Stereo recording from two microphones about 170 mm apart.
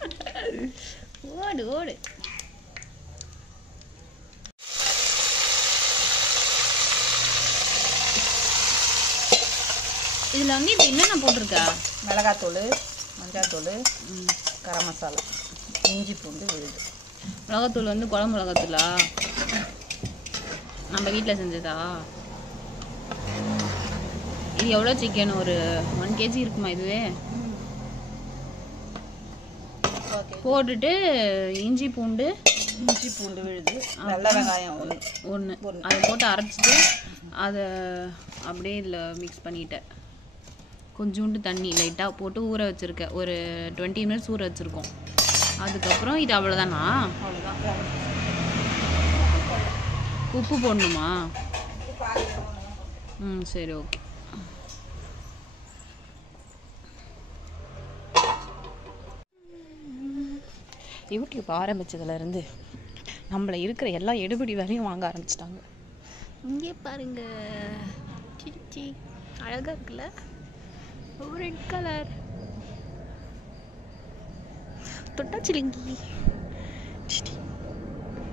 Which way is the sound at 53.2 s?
5° left (ahead or behind).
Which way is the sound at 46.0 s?
Centre (ahead or behind).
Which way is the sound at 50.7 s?
5° left (ahead or behind).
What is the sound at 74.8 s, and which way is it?
A woman's voice, 10° right (ahead or behind).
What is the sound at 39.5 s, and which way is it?
Cutlery, 5° left (ahead or behind).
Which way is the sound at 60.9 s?
5° left (ahead or behind).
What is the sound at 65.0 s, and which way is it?
A woman's voice, 20° right (ahead or behind).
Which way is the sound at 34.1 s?
35° right (ahead or behind).